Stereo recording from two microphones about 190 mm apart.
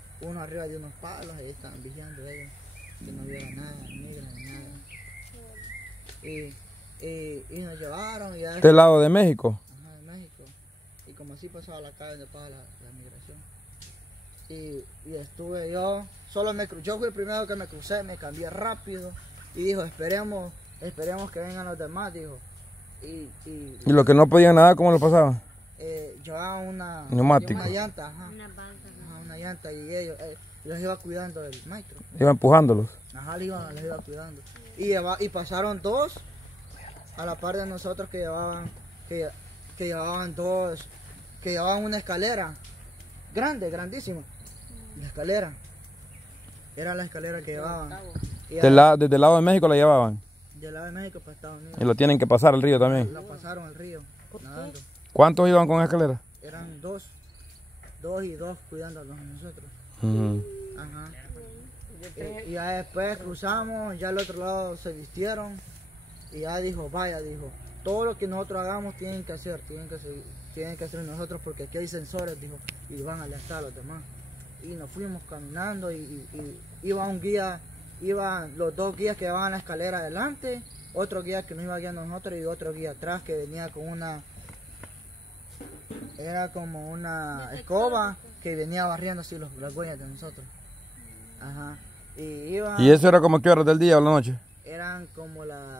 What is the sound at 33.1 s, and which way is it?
Speech, 20° right (ahead or behind).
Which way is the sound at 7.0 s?
20° right (ahead or behind).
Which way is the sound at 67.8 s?
15° right (ahead or behind).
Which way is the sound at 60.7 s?
15° right (ahead or behind).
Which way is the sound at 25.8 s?
15° right (ahead or behind).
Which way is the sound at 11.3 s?
20° right (ahead or behind).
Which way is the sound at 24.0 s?
10° left (ahead or behind).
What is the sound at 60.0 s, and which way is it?
Speech, centre (ahead or behind).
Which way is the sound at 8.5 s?
10° left (ahead or behind).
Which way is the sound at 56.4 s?
15° right (ahead or behind).